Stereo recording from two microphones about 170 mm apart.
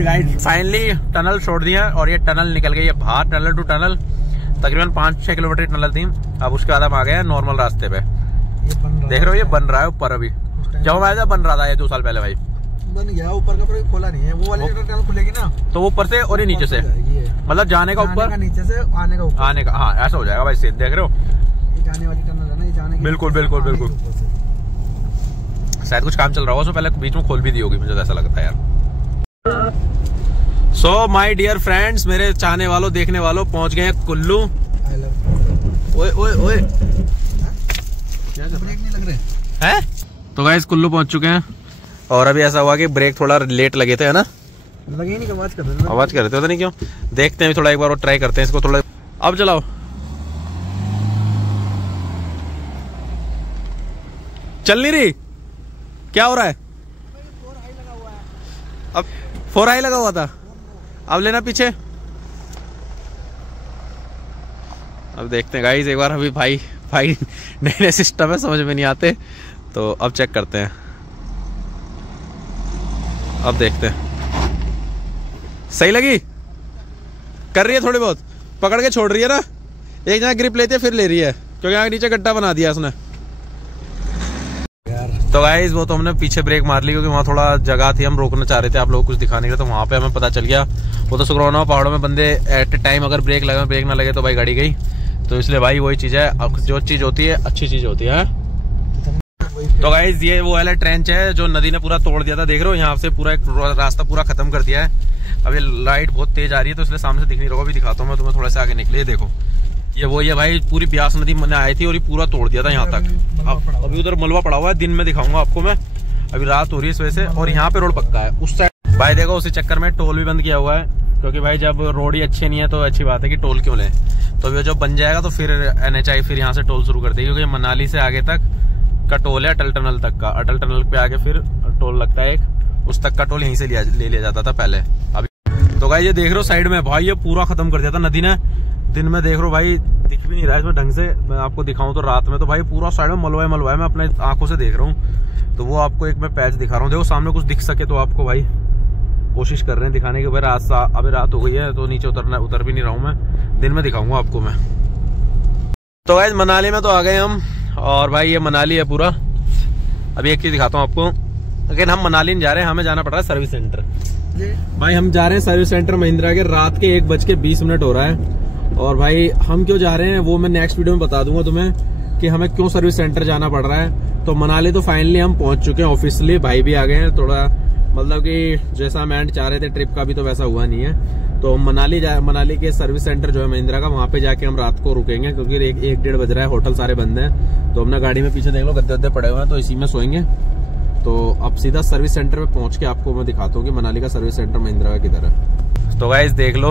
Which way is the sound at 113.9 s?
70° right (ahead or behind).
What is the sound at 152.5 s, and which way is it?
Speech, 20° right (ahead or behind).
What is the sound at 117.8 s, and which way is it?
Speech, 40° right (ahead or behind).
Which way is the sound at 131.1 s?
35° right (ahead or behind).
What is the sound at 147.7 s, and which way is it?
Speech, 35° right (ahead or behind).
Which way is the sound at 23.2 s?
25° right (ahead or behind).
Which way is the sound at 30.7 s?
5° right (ahead or behind).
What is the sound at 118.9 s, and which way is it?
Speech, 20° right (ahead or behind).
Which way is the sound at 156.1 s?
10° right (ahead or behind).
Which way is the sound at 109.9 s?
30° right (ahead or behind).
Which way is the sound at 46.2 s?
5° right (ahead or behind).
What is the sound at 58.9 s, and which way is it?
A man's voice, 10° right (ahead or behind).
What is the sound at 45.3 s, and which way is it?
Speech, 25° right (ahead or behind).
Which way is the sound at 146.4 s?
35° right (ahead or behind).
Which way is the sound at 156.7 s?
25° right (ahead or behind).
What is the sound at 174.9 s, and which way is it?
Speech, 15° right (ahead or behind).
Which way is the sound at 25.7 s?
15° right (ahead or behind).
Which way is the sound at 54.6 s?
5° right (ahead or behind).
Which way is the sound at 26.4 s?
30° right (ahead or behind).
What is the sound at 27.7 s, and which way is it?
Speech, 10° right (ahead or behind).